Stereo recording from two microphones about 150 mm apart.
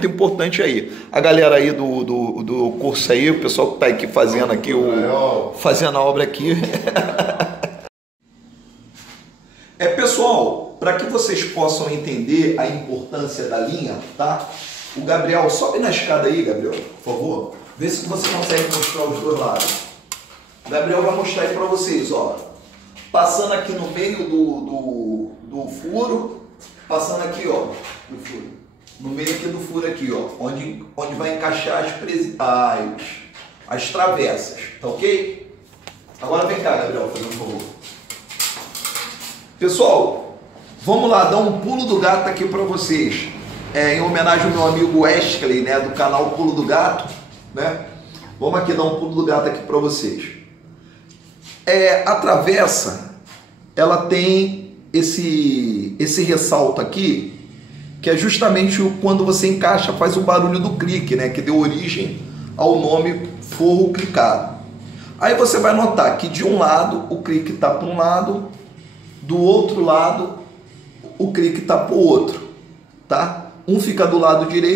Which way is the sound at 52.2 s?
Centre (ahead or behind).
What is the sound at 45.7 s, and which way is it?
Speech, 5° right (ahead or behind).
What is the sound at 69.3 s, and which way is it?
A man's voice, 15° left (ahead or behind).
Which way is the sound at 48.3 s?
10° right (ahead or behind).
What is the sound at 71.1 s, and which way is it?
Speech, 20° right (ahead or behind).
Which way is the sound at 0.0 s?
5° left (ahead or behind).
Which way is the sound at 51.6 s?
10° right (ahead or behind).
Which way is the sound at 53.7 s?
10° right (ahead or behind).